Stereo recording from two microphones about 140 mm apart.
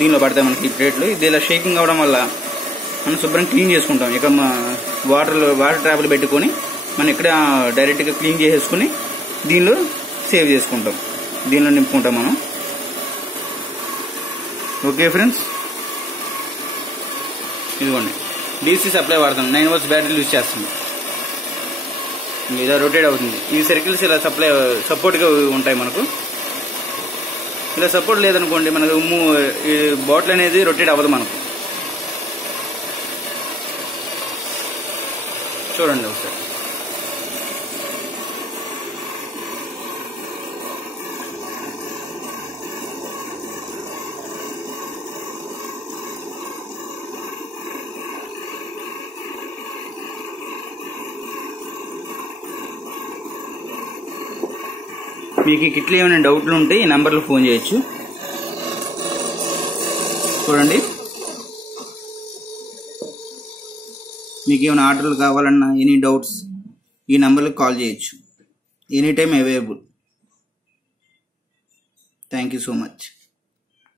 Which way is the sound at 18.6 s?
25° right (ahead or behind).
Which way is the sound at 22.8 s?
10° right (ahead or behind).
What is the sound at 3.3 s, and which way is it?
Speech, 10° right (ahead or behind).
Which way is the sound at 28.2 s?
20° right (ahead or behind).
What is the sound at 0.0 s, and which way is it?
Speech, centre (ahead or behind).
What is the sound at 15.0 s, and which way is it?
Speech, 15° right (ahead or behind).